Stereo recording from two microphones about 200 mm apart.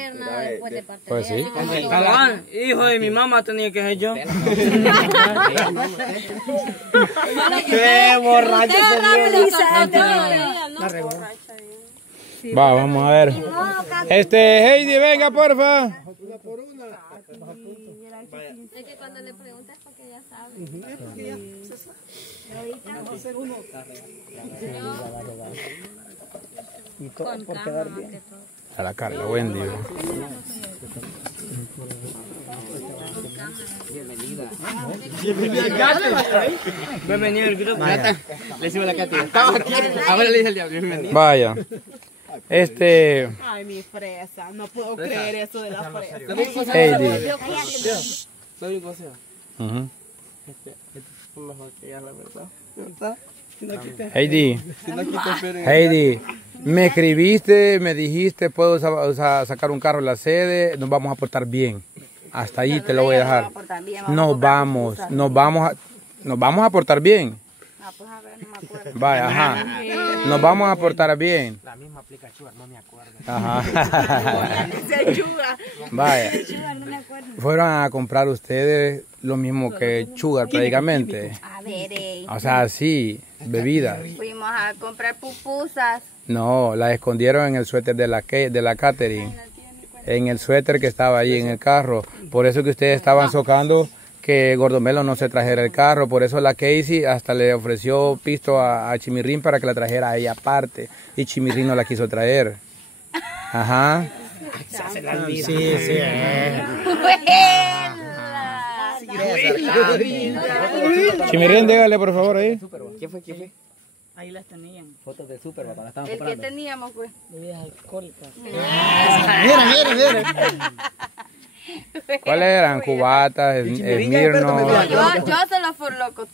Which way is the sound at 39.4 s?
20° right (ahead or behind).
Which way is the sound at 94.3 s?
5° right (ahead or behind).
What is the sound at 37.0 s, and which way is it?
Speech, 50° left (ahead or behind).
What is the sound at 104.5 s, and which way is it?
Speech, 55° left (ahead or behind).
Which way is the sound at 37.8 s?
55° right (ahead or behind).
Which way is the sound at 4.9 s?
20° right (ahead or behind).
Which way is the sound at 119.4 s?
55° right (ahead or behind).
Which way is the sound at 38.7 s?
35° right (ahead or behind).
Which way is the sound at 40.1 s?
50° right (ahead or behind).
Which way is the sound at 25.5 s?
45° left (ahead or behind).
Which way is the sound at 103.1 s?
Centre (ahead or behind).